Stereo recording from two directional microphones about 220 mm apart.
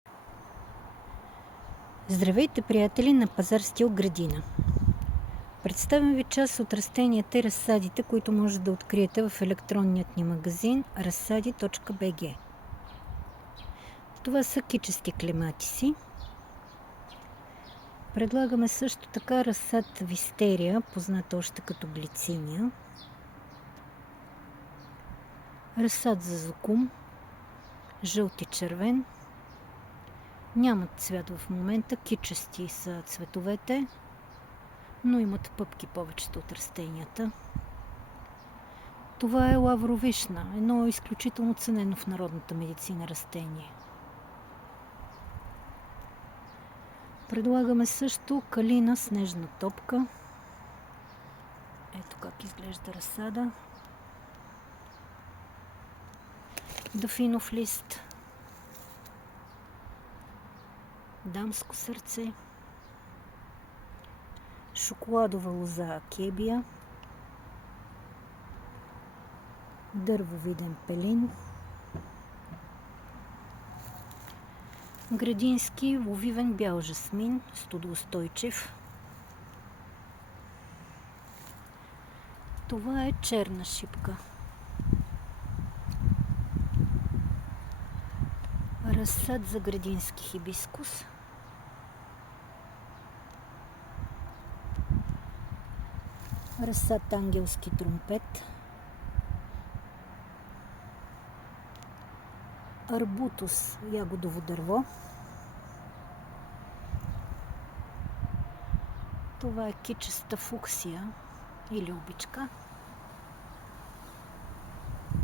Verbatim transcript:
Здравейте, приятели на Пазар стил градина! Представям ви част от растенията и разсадите, които може да откриете в електронният ни магазин разсади точка би джи. Това са кичести клематиси. Предлагаме също така разсад вистерия, позната още като глициния. Разсад за зокум, жълт и червен. Нямат цвят в момента, кичести са цветовете, но имат пъпки повечето от растенията. Това е лавровишна, едно изключително ценено в народната медицина растение. Предлагаме също калина снежна топка. Ето как изглежда разсада. Дофинов лист. Дамско сърце. Шоколадова лоза акебия. Дървовиден пелин. Градински ловивен бял жасмин, студоустойчив. Това е черна шипка. Разсад за градински хибискус. Разсад ангелски тромпет. Арбутус ягодово дърво. Това е кичеста фуксия или обичка.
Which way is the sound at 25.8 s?
5° left (ahead or behind).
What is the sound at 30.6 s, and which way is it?
Speech, centre (ahead or behind).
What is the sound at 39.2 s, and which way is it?
Speech, centre (ahead or behind).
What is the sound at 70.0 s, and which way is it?
Speech, 15° left (ahead or behind).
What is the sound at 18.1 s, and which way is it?
Speech, 5° left (ahead or behind).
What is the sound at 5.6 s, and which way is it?
Speech, centre (ahead or behind).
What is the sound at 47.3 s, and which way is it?
Speech, 5° left (ahead or behind).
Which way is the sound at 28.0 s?
Centre (ahead or behind).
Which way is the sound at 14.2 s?
Centre (ahead or behind).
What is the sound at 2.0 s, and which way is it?
Speech, 5° right (ahead or behind).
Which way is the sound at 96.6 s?
15° left (ahead or behind).